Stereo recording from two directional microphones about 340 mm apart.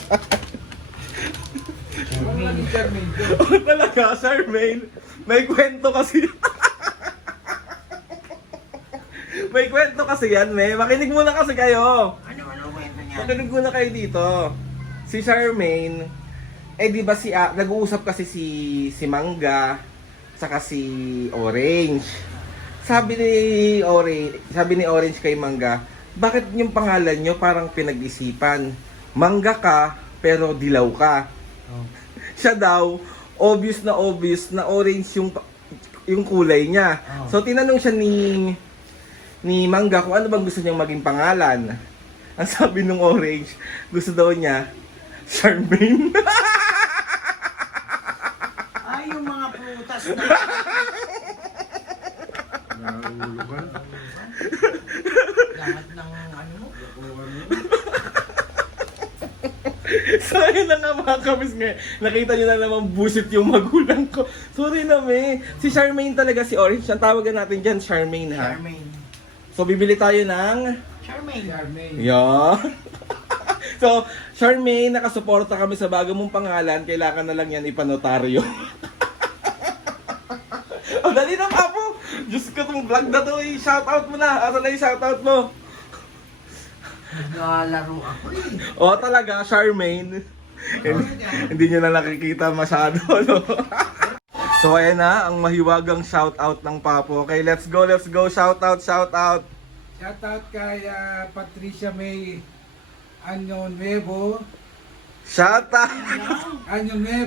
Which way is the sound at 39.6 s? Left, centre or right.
Centre.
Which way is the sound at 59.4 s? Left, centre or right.
Centre.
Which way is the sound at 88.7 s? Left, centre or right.
Centre.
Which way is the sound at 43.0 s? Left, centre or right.
Centre.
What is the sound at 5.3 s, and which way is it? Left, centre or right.
Chuckle, centre.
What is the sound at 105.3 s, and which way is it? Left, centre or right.
Speech, right.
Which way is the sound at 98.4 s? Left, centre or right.
Centre.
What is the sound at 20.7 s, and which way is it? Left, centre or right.
A man's voice, centre.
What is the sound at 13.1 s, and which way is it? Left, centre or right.
A man's voice, centre.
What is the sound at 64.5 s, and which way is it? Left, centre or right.
Speech, centre.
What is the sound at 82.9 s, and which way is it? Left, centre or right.
Speech, centre.